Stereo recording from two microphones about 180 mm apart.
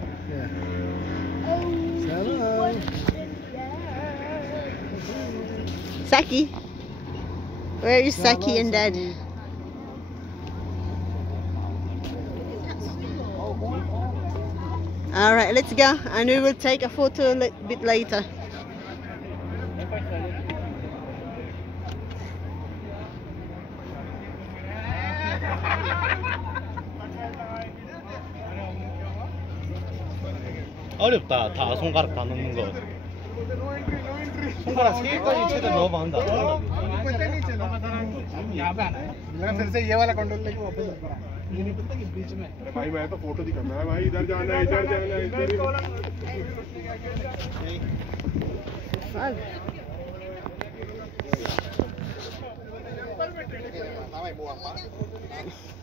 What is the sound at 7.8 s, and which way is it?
Speech, 5° left (ahead or behind).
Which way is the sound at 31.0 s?
40° right (ahead or behind).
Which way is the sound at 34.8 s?
25° right (ahead or behind).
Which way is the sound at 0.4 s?
65° left (ahead or behind).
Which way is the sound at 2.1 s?
50° left (ahead or behind).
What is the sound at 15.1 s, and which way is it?
Speech, 10° left (ahead or behind).